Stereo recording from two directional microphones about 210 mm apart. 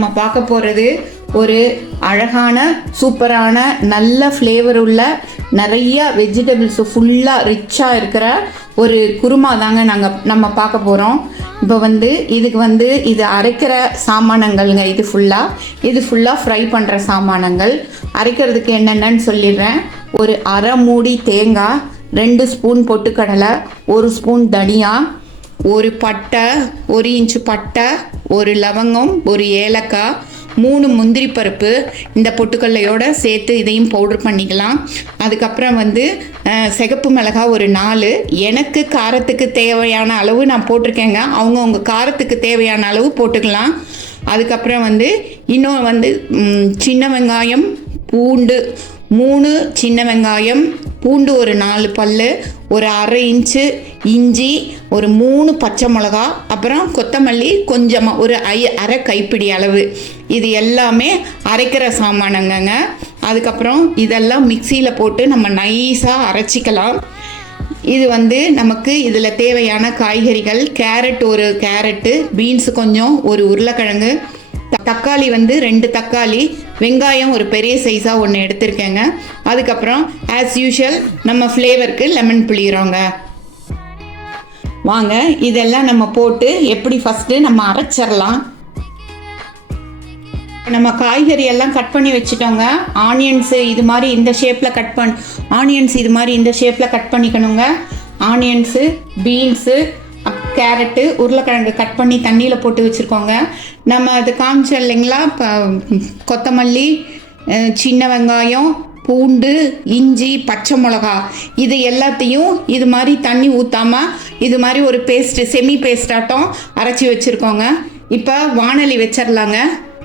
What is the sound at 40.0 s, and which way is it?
Speech, 35° right (ahead or behind).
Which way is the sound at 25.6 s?
50° right (ahead or behind).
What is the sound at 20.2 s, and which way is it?
Speech, 20° right (ahead or behind).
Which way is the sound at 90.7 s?
35° right (ahead or behind).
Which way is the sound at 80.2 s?
40° right (ahead or behind).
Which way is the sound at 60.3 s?
40° right (ahead or behind).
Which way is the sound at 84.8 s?
30° right (ahead or behind).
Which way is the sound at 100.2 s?
30° right (ahead or behind).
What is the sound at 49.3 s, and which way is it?
Speech, 40° right (ahead or behind).